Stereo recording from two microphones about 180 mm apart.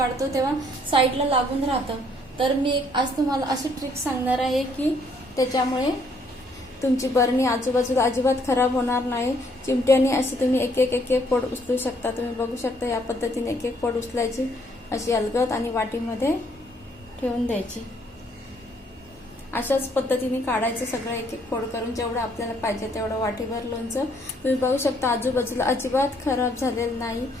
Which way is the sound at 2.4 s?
25° right (ahead or behind).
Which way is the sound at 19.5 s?
10° left (ahead or behind).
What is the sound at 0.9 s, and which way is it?
A woman's voice, 30° right (ahead or behind).